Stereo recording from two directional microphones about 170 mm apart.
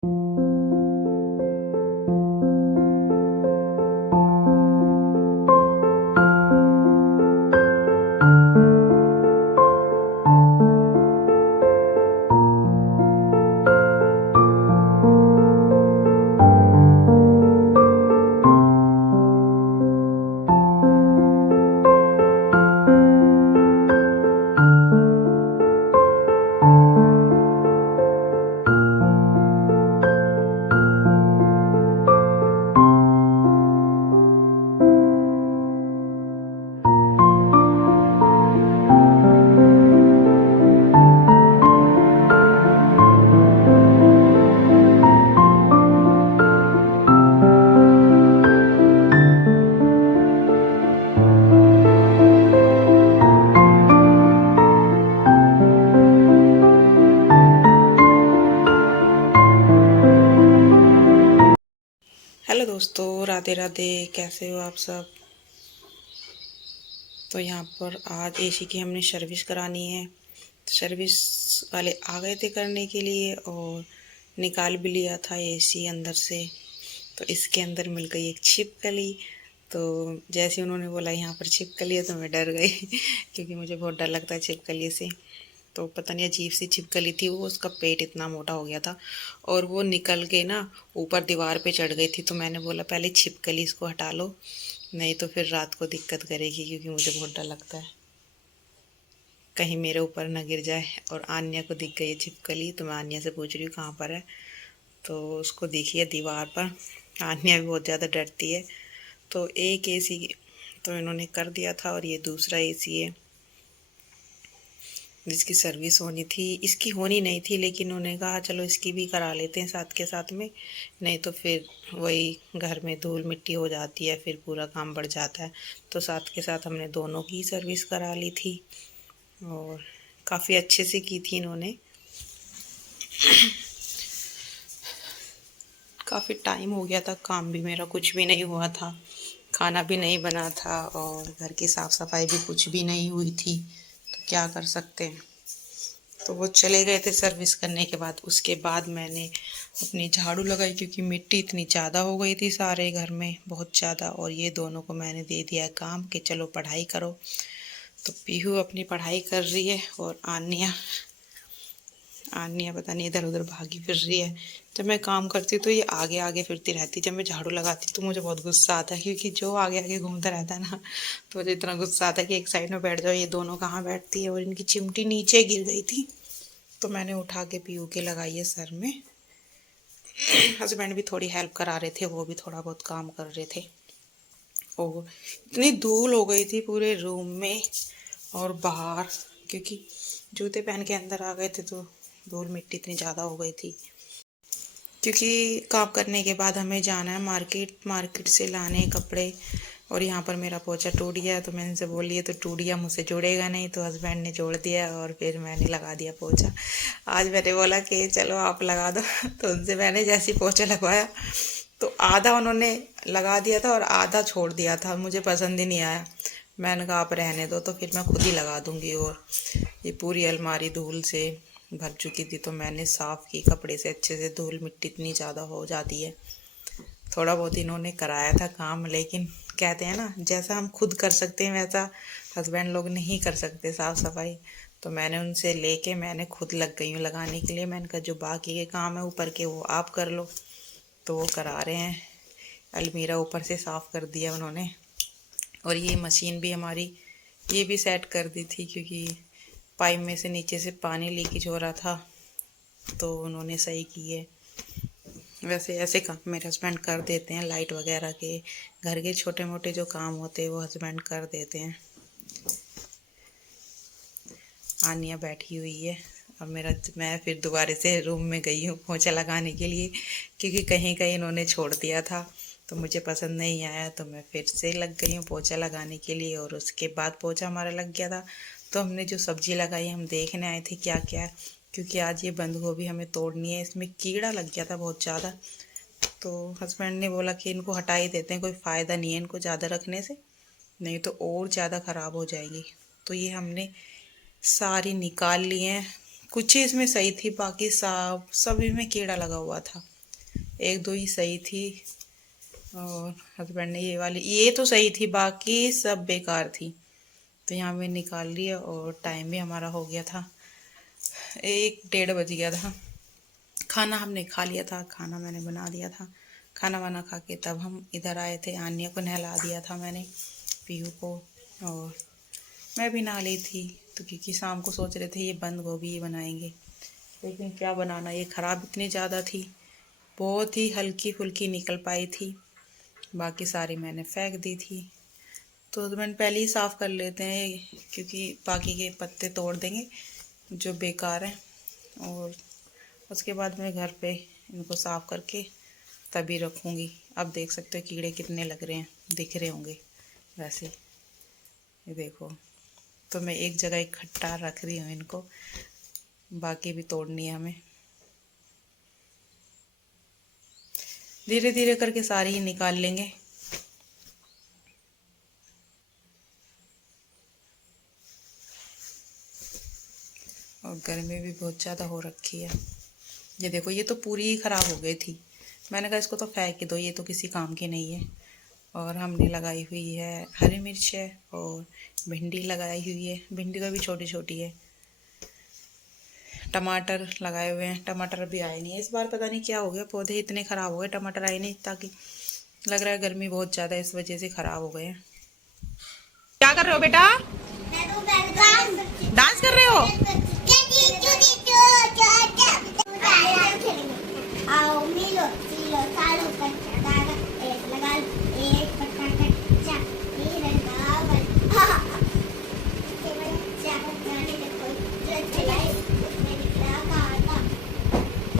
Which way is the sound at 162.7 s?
5° left (ahead or behind).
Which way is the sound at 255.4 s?
5° left (ahead or behind).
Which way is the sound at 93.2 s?
10° left (ahead or behind).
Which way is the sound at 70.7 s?
10° left (ahead or behind).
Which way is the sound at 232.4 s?
10° left (ahead or behind).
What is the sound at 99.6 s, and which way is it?
Speech, 5° left (ahead or behind).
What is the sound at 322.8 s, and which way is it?
A woman's voice, 10° left (ahead or behind).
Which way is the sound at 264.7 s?
5° left (ahead or behind).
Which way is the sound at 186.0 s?
5° right (ahead or behind).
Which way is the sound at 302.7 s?
5° left (ahead or behind).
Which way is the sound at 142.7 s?
25° right (ahead or behind).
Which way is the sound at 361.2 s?
10° left (ahead or behind).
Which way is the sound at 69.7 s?
10° left (ahead or behind).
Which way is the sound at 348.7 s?
10° left (ahead or behind).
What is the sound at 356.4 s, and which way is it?
Speech, 10° left (ahead or behind).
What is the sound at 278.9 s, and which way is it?
Speech, 10° left (ahead or behind).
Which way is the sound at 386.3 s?
Centre (ahead or behind).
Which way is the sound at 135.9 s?
Centre (ahead or behind).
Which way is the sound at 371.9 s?
10° left (ahead or behind).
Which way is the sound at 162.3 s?
5° left (ahead or behind).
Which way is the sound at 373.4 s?
10° left (ahead or behind).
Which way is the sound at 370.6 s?
10° left (ahead or behind).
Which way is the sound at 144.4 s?
5° left (ahead or behind).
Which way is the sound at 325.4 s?
10° left (ahead or behind).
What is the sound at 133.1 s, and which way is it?
Speech, 15° left (ahead or behind).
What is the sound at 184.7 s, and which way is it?
Speech, centre (ahead or behind).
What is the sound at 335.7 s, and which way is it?
Speech, 10° left (ahead or behind).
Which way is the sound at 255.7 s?
5° left (ahead or behind).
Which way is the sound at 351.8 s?
10° left (ahead or behind).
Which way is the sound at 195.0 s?
15° left (ahead or behind).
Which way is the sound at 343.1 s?
10° left (ahead or behind).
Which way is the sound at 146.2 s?
5° left (ahead or behind).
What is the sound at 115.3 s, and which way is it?
Speech, 5° left (ahead or behind).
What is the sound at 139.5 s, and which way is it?
Speech, 10° right (ahead or behind).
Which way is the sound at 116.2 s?
5° left (ahead or behind).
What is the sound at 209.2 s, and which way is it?
Speech, 15° left (ahead or behind).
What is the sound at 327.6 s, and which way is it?
Speech, 20° left (ahead or behind).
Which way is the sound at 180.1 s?
5° left (ahead or behind).